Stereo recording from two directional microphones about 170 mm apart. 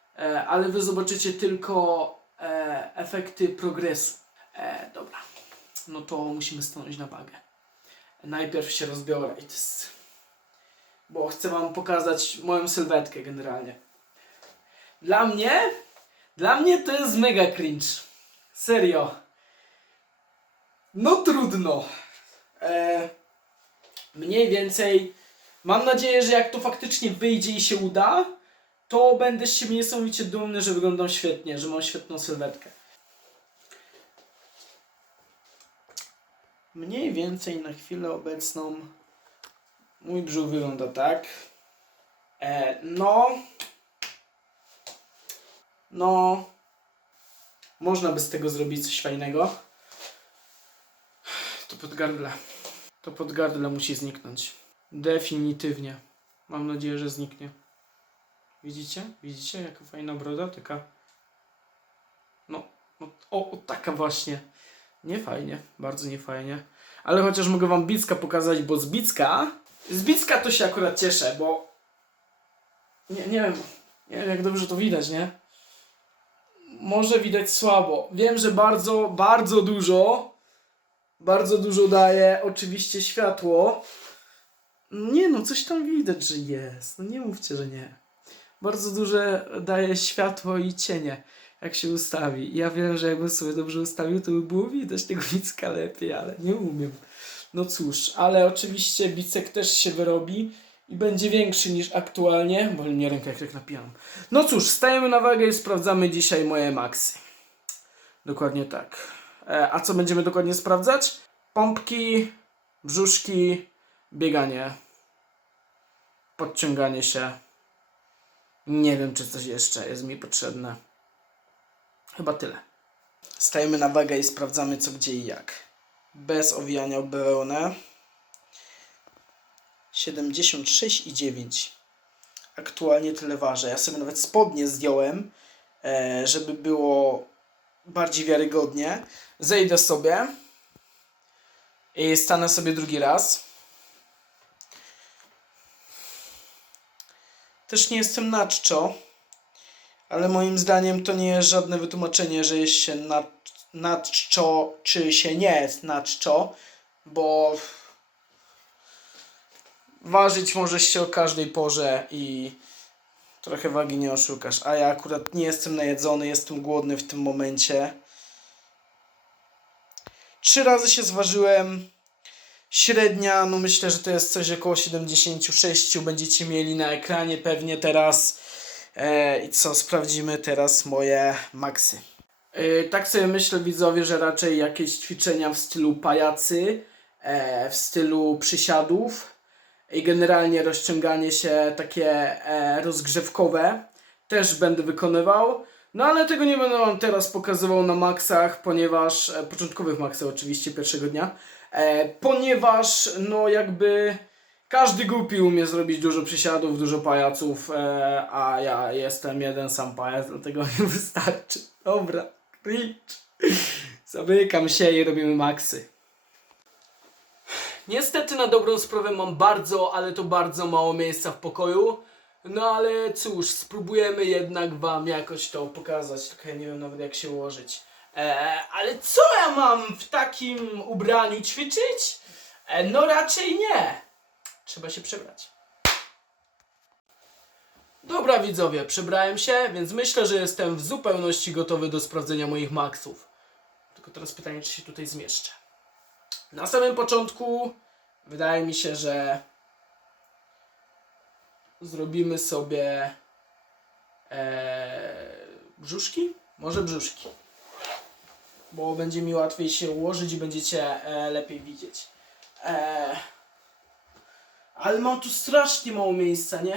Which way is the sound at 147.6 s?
Centre (ahead or behind).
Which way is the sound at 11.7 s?
5° right (ahead or behind).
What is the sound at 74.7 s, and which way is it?
Speech, 30° right (ahead or behind).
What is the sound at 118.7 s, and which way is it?
Speech, 15° right (ahead or behind).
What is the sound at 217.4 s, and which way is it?
A man's voice, 10° right (ahead or behind).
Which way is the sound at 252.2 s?
Centre (ahead or behind).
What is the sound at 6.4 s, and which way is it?
Speech, 10° right (ahead or behind).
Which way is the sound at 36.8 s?
Centre (ahead or behind).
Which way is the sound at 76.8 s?
30° right (ahead or behind).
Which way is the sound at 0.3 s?
10° right (ahead or behind).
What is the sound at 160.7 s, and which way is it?
Speech, 5° left (ahead or behind).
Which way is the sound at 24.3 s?
5° right (ahead or behind).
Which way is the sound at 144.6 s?
10° right (ahead or behind).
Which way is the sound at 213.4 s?
15° right (ahead or behind).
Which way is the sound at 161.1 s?
10° right (ahead or behind).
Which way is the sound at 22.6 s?
Centre (ahead or behind).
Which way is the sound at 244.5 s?
10° right (ahead or behind).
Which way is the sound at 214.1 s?
Centre (ahead or behind).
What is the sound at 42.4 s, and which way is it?
Speech, centre (ahead or behind).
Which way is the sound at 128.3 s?
5° right (ahead or behind).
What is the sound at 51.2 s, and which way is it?
Gasp, centre (ahead or behind).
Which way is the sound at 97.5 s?
15° right (ahead or behind).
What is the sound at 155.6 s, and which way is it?
Speech, centre (ahead or behind).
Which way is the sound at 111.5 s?
15° right (ahead or behind).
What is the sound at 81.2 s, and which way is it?
Speech, 20° left (ahead or behind).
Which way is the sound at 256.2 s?
Centre (ahead or behind).